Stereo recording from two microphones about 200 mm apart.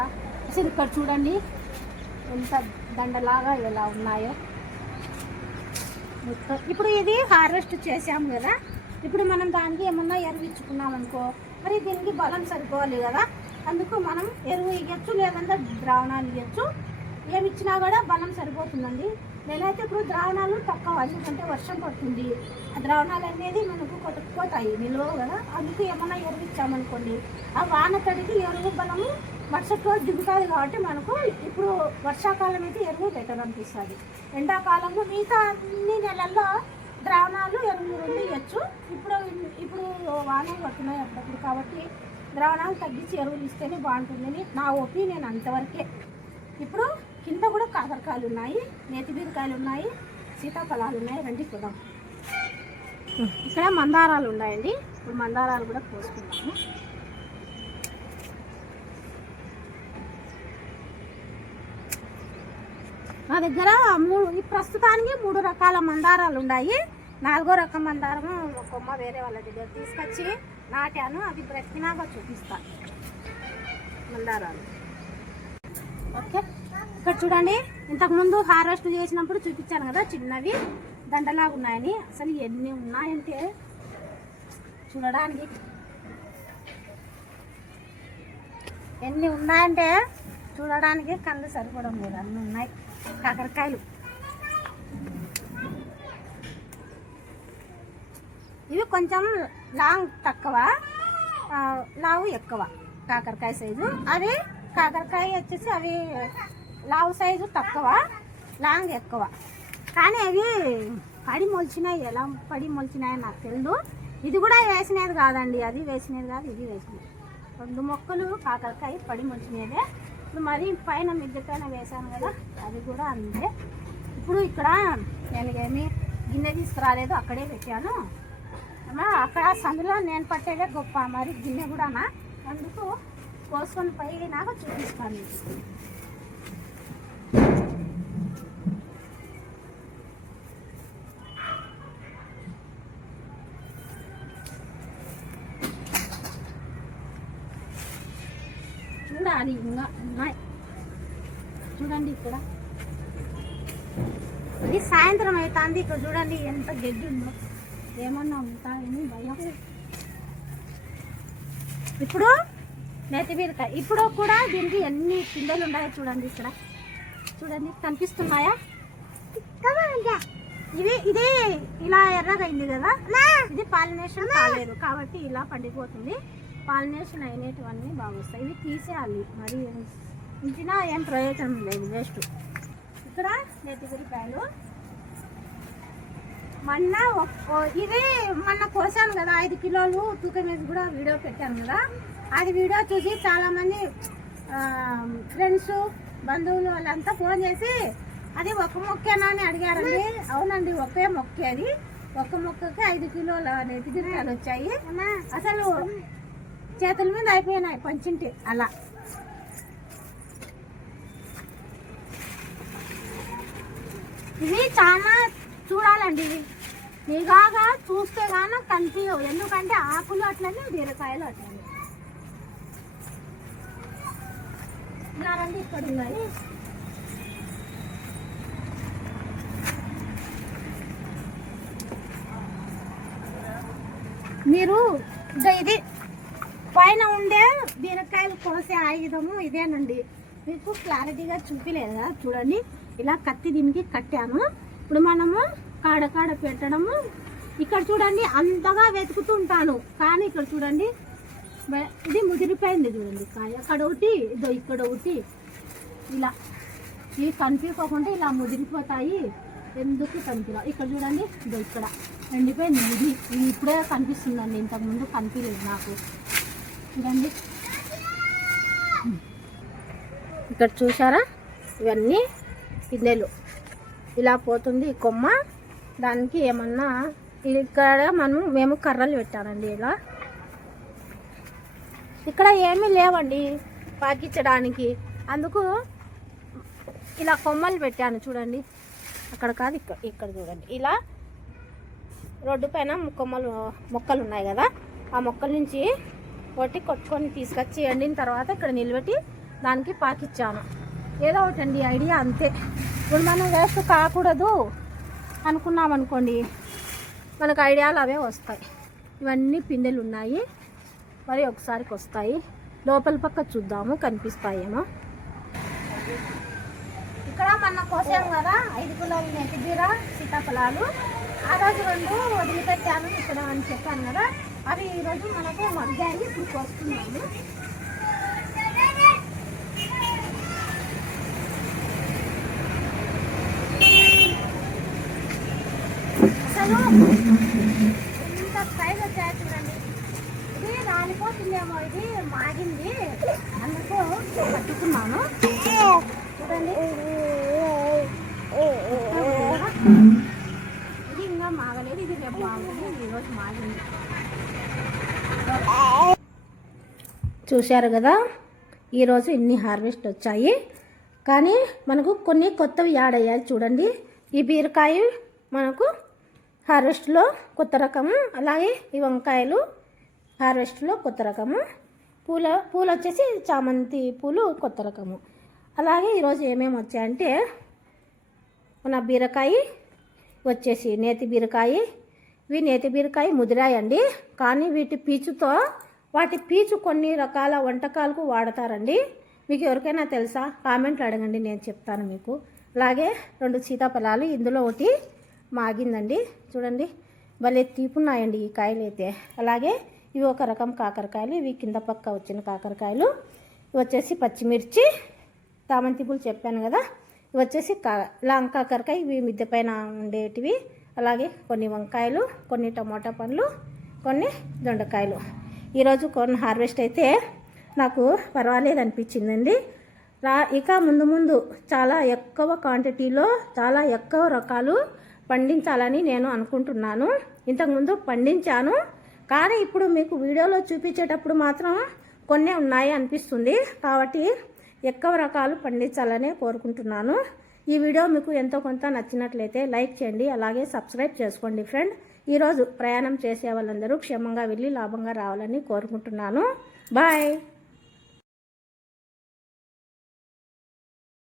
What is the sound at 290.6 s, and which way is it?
A woman's voice, centre (ahead or behind).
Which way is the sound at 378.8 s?
5° left (ahead or behind).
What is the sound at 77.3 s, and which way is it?
A woman's voice, 20° right (ahead or behind).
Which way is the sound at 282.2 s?
10° right (ahead or behind).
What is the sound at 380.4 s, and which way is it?
A woman's voice, 5° left (ahead or behind).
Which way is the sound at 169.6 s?
5° right (ahead or behind).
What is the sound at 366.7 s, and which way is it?
A woman's voice, 15° left (ahead or behind).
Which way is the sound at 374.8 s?
20° left (ahead or behind).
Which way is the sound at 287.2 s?
Centre (ahead or behind).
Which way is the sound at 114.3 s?
15° right (ahead or behind).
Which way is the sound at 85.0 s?
35° right (ahead or behind).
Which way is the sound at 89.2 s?
10° right (ahead or behind).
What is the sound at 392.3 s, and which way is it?
A woman's voice, 30° left (ahead or behind).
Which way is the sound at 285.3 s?
5° right (ahead or behind).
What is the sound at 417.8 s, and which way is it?
A woman's voice, 15° left (ahead or behind).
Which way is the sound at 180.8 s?
10° right (ahead or behind).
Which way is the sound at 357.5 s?
5° left (ahead or behind).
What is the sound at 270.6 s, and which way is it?
A woman's voice, centre (ahead or behind).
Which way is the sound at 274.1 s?
5° right (ahead or behind).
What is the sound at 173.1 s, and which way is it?
A child's voice, centre (ahead or behind).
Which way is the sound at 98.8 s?
15° right (ahead or behind).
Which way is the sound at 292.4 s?
Centre (ahead or behind).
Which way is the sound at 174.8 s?
15° right (ahead or behind).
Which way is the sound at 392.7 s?
10° left (ahead or behind).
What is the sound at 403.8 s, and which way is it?
A woman's voice, 10° left (ahead or behind).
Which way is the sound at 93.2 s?
10° right (ahead or behind).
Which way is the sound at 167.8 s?
25° right (ahead or behind).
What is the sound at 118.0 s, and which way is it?
A woman's voice, 10° right (ahead or behind).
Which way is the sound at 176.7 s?
15° right (ahead or behind).